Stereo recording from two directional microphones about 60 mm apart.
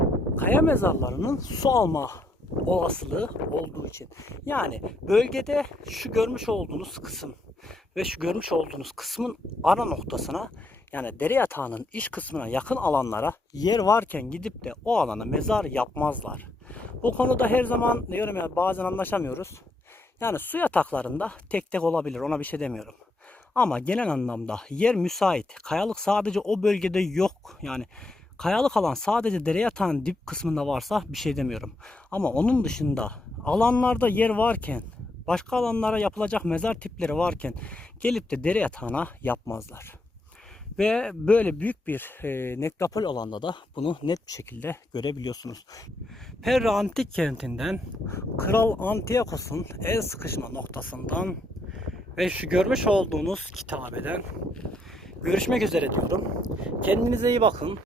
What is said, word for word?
kaya mezarlarının su alma olasılığı olduğu için. Yani bölgede şu görmüş olduğunuz kısım ve şu görmüş olduğunuz kısmın ara noktasına, yani dere yatağının iç kısmına yakın alanlara yer varken gidip de o alana mezar yapmazlar. Bu konuda her zaman diyorum ya, bazen anlaşamıyoruz. Yani su yataklarında tek tek olabilir, ona bir şey demiyorum. Ama genel anlamda yer müsait, kayalık sadece o bölgede yok. Yani kayalık alan sadece dere yatağının dip kısmında varsa bir şey demiyorum. Ama onun dışında alanlarda yer varken, başka alanlara yapılacak mezar tipleri varken gelip de dere yatağına yapmazlar. Ve böyle büyük bir e, nekropol alanda da bunu net bir şekilde görebiliyorsunuz. Perra antik kentinden Kral Antiochos'un el sıkışma noktasından ve şu görmüş olduğunuz kitabeden görüşmek üzere diyorum. Kendinize iyi bakın.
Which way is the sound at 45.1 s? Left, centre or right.
Left.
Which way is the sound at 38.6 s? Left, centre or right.
Centre.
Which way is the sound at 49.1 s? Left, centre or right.
Left.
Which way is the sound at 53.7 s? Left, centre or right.
Right.